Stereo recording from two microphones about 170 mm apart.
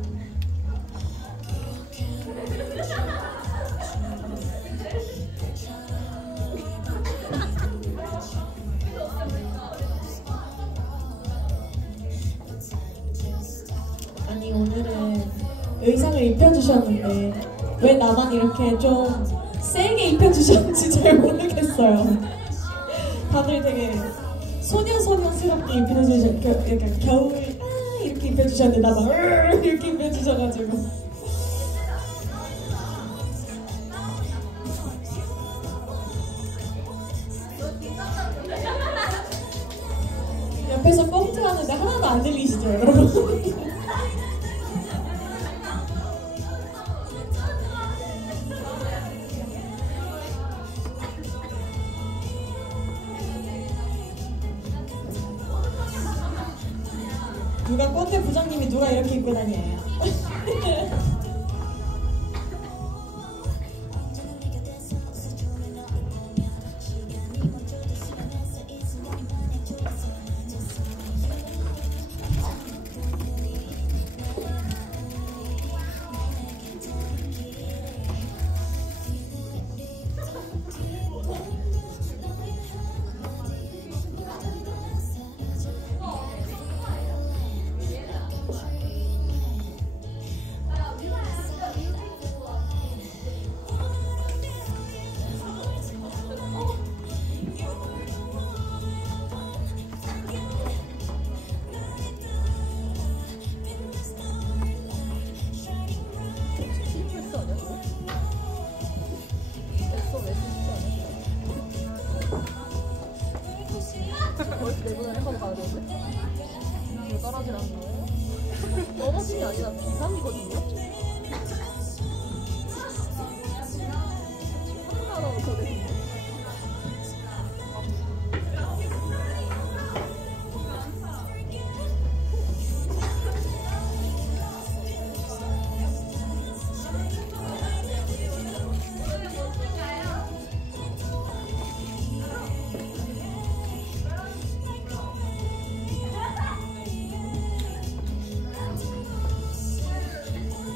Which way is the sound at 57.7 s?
45° left (ahead or behind).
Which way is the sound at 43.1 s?
45° left (ahead or behind).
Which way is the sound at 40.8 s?
45° left (ahead or behind).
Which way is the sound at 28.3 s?
45° left (ahead or behind).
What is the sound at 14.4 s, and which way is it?
Music, 45° left (ahead or behind).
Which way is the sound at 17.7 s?
45° left (ahead or behind).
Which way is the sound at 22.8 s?
45° left (ahead or behind).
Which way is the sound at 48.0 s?
45° left (ahead or behind).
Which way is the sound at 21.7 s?
45° left (ahead or behind).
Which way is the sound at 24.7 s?
45° left (ahead or behind).